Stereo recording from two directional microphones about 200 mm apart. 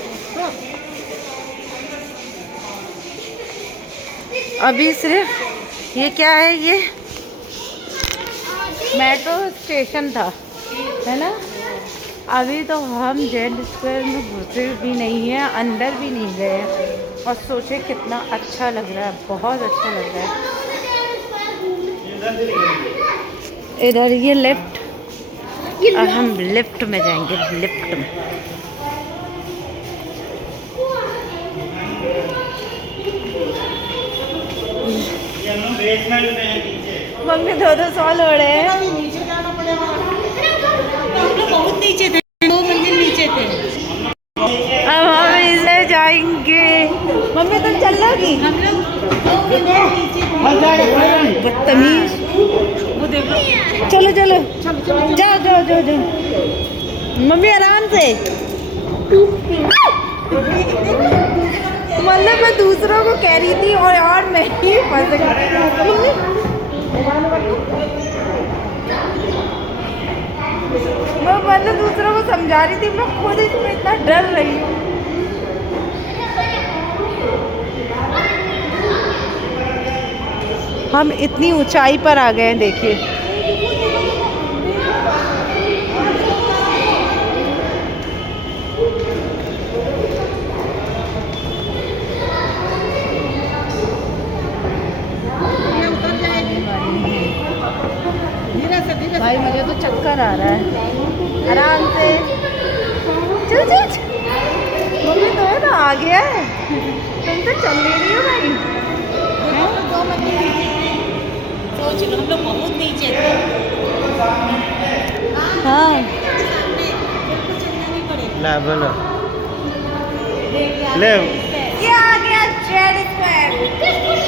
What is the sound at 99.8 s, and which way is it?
A child's voice, 15° left (ahead or behind).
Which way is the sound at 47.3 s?
25° left (ahead or behind).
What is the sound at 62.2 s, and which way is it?
A woman's voice, 15° left (ahead or behind).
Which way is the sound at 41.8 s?
60° left (ahead or behind).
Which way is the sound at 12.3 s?
10° left (ahead or behind).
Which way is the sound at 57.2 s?
60° left (ahead or behind).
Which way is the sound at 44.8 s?
10° left (ahead or behind).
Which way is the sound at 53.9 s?
40° left (ahead or behind).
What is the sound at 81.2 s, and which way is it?
Speech, centre (ahead or behind).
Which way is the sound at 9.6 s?
5° left (ahead or behind).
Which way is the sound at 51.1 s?
45° left (ahead or behind).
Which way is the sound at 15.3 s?
Centre (ahead or behind).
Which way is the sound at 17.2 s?
10° left (ahead or behind).